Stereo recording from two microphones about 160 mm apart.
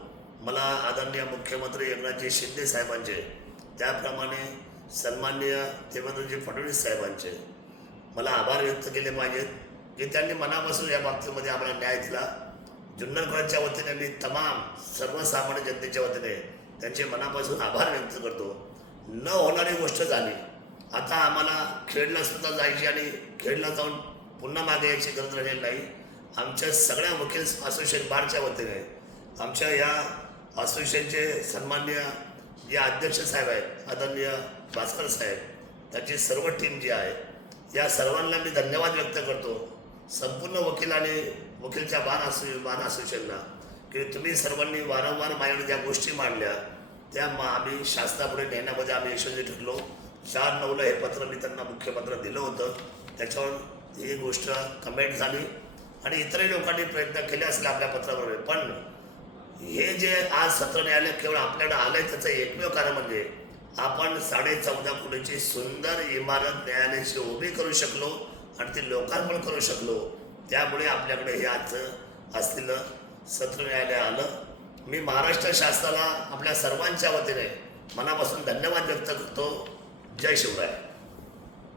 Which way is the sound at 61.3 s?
20° right (ahead or behind).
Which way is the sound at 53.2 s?
20° right (ahead or behind).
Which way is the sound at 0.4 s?
20° right (ahead or behind).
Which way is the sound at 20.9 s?
20° right (ahead or behind).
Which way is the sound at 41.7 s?
20° right (ahead or behind).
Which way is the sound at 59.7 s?
20° right (ahead or behind).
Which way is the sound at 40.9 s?
20° right (ahead or behind).